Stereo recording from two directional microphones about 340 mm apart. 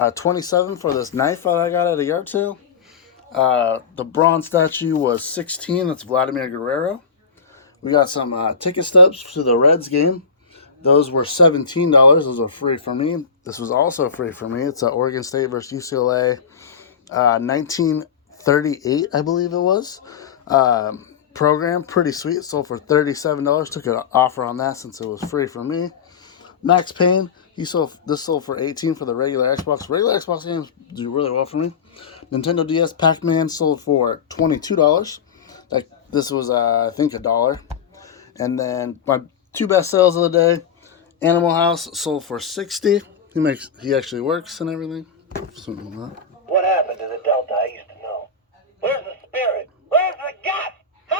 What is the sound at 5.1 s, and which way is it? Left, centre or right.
Speech, centre.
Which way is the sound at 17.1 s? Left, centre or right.
Centre.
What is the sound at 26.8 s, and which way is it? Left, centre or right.
Speech, centre.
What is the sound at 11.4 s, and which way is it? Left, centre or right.
Speech, centre.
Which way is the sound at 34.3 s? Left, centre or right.
Centre.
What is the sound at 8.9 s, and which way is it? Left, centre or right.
Speech, left.